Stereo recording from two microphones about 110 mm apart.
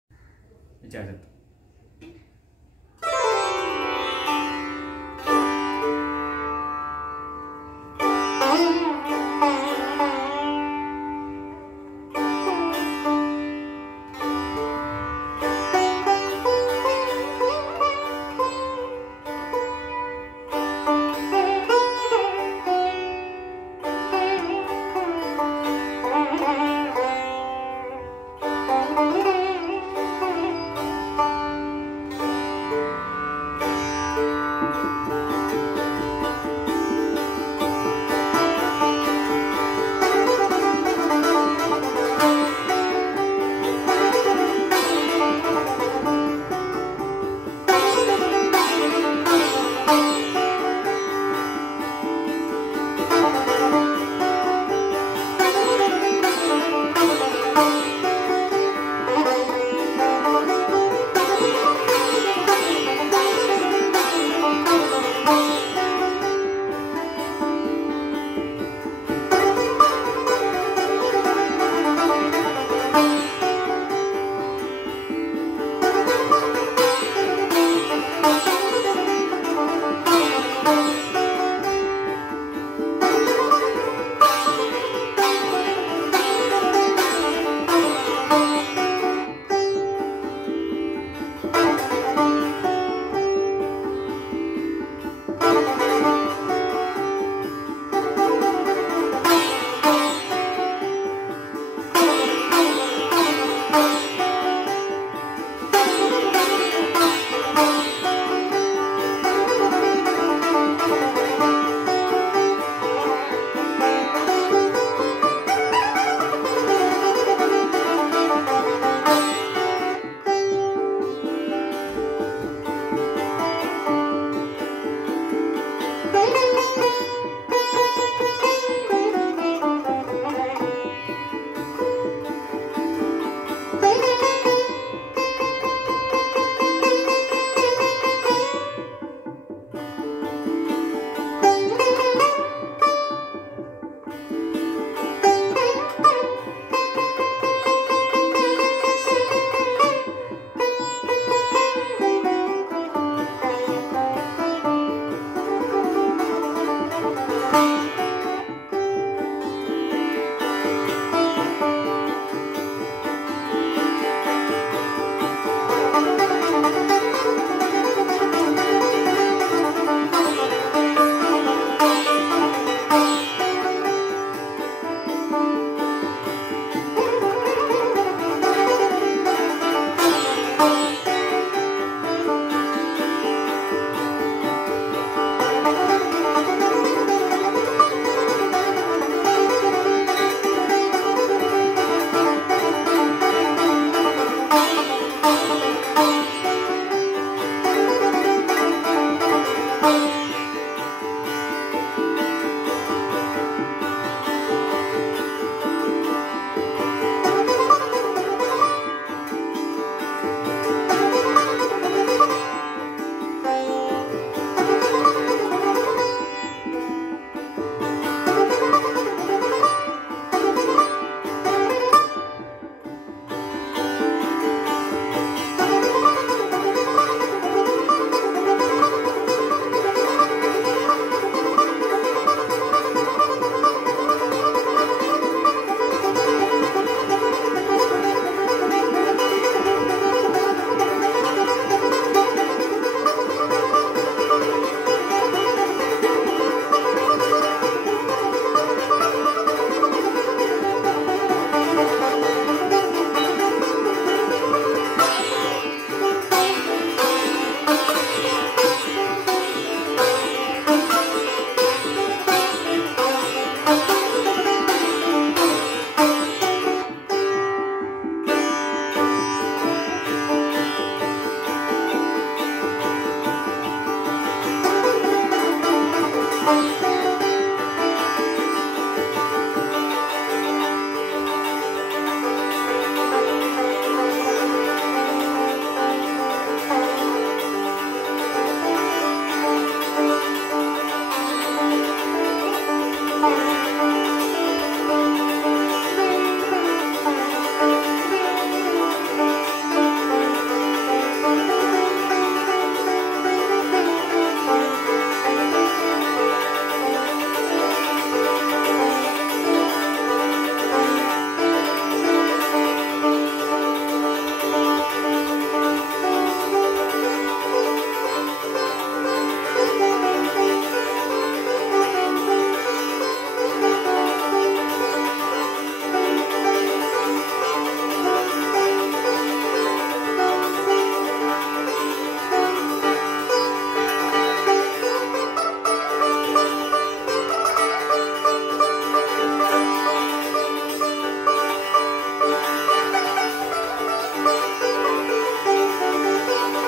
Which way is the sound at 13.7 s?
5° left (ahead or behind).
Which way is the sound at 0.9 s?
5° left (ahead or behind).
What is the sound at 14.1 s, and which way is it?
Music, 20° left (ahead or behind).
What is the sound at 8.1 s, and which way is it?
Music, 20° left (ahead or behind).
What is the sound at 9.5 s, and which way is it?
Music, centre (ahead or behind).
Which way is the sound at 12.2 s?
20° left (ahead or behind).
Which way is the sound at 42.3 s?
25° left (ahead or behind).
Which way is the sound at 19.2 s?
20° left (ahead or behind).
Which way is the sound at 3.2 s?
25° left (ahead or behind).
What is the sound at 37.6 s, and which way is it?
Music, 15° left (ahead or behind).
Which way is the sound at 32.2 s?
20° left (ahead or behind).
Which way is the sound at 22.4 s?
20° left (ahead or behind).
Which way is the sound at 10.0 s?
15° left (ahead or behind).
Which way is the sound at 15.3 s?
25° left (ahead or behind).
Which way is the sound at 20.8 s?
20° left (ahead or behind).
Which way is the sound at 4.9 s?
25° left (ahead or behind).